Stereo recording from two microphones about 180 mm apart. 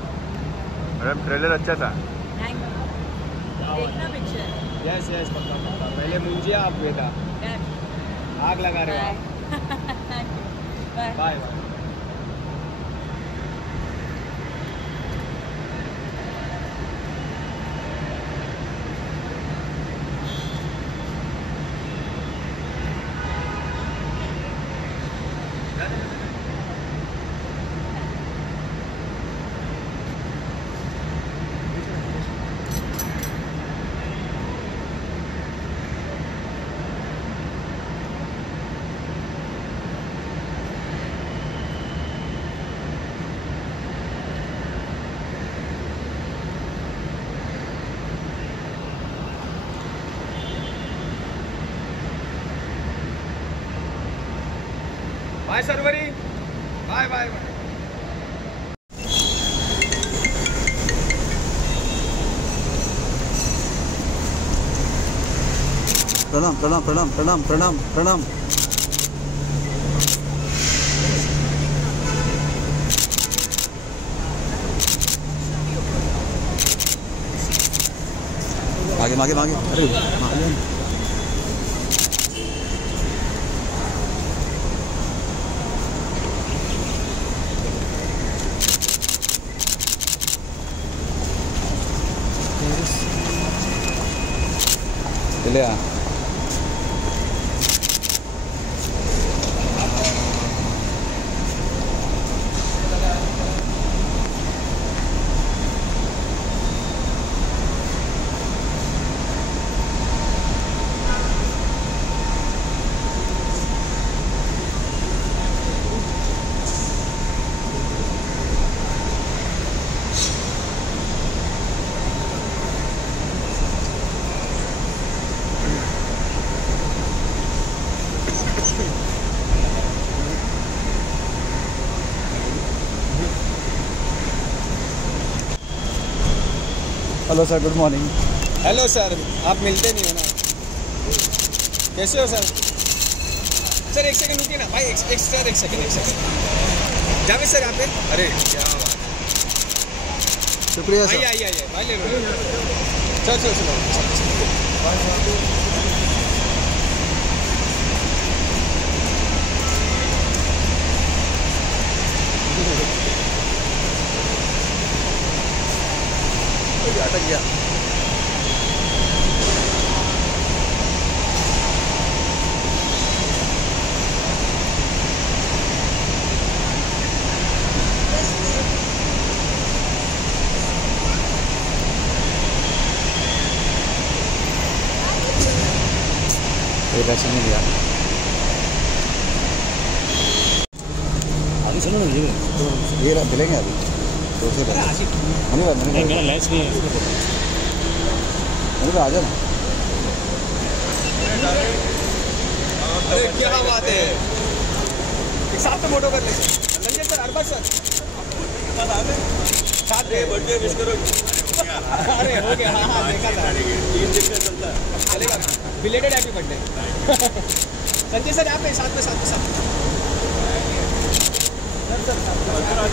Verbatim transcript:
Madam trailer अच्छा था। देखना पिक्चर। यस यस पक्का पक्का। पहले मुंजिया आप बेटा आग लगा रहे हो। Bye bye. Bye Sharvari. Bye bye bye. प्रणाम प्रणाम प्रणाम प्रणाम प्रणाम प्रणाम। आगे मागे मागे। अरे मागे। ले आ hello sir, good morning. Hello sir, आप मिलते नहीं हो ना। कैसे हो सर? सर एक सेकंड रुकिए ना भाई, एक, एक सर एक सेकंड एक सेकंड जावेद सर यहाँ पे। अरे क्या बात, शुक्रिया सर। आइए आइए आइए भाई, ले लो। चलो चलो चलो। अटक गया। ये पैसे नहीं दिया। आगे चलो ना, ये ये मिलेंगे अभी तो से मनी बात नहीं, मेरा लाइस नहीं है मनी, आ जा ना। अरे क्या बात है, एक साथ में फोटो कर ले। संजय सर, अरबाज सर साथ में बर्थडे विश करो। अरे हो गया, हाँ हाँ देखा था, तीन दिन का चलता है, चलेगा। Belated happy birthday. Sanjay sir यहाँ पे साथ में साथ में साथ सर सर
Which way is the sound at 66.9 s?
40° left (ahead or behind).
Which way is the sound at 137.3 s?
25° left (ahead or behind).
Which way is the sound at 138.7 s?
30° right (ahead or behind).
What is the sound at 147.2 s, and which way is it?
Speech, 60° right (ahead or behind).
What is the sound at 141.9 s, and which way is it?
Speech, 30° right (ahead or behind).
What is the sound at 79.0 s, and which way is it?
Speech, 15° left (ahead or behind).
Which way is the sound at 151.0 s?
50° right (ahead or behind).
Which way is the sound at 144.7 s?
50° right (ahead or behind).